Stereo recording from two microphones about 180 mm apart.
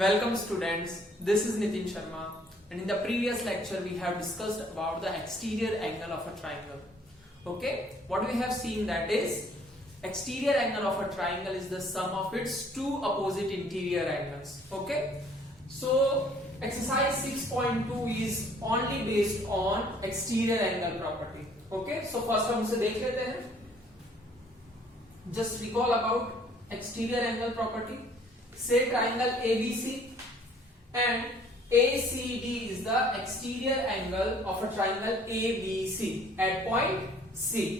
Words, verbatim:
Welcome students, this is Nitin Sharma, and in the previous lecture we have discussed about the exterior angle of a triangle. Okay, what we have seen that is exterior angle of a triangle is the sum of its two opposite interior angles. Okay, so exercise six point two is only based on exterior angle property. Okay, so first हम इसे देख लेते हैं. Just recall about exterior angle property. Say triangle A B C and A C D is the exterior angle of a triangle A B C at point C.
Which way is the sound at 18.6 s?
20° right (ahead or behind).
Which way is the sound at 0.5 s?
Centre (ahead or behind).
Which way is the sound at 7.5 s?
Centre (ahead or behind).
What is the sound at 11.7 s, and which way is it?
Speech, centre (ahead or behind).